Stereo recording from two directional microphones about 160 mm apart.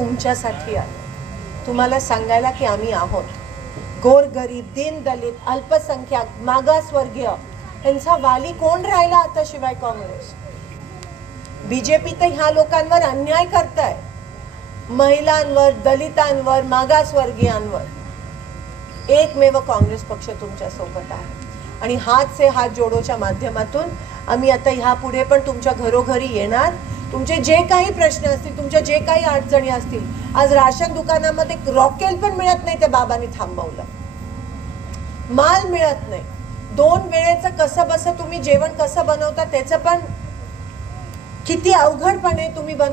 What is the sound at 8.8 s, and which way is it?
A woman's voice, 40° left (ahead or behind).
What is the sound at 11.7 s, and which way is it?
A woman's voice, 40° left (ahead or behind).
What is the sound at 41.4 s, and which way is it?
A woman's voice, 40° left (ahead or behind).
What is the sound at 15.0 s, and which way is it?
A woman's voice, 40° left (ahead or behind).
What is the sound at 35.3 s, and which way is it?
A woman's voice, 40° left (ahead or behind).